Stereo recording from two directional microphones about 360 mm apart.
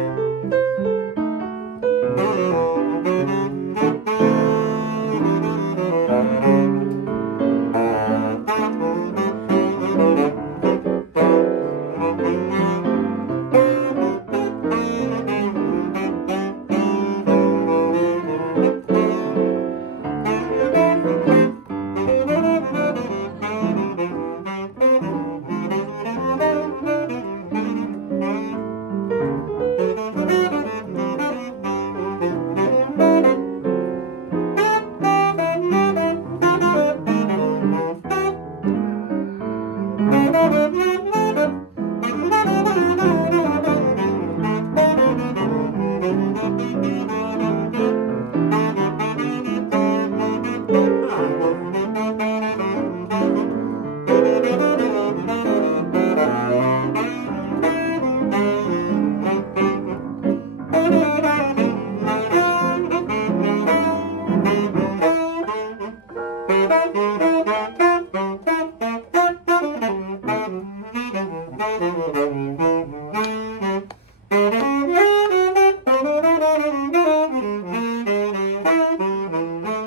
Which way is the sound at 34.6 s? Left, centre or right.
Centre.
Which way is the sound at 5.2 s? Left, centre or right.
Centre.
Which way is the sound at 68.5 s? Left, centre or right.
Centre.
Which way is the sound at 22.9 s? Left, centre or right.
Centre.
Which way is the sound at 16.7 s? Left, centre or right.
Centre.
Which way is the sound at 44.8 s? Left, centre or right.
Centre.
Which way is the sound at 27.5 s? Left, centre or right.
Centre.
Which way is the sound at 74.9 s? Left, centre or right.
Centre.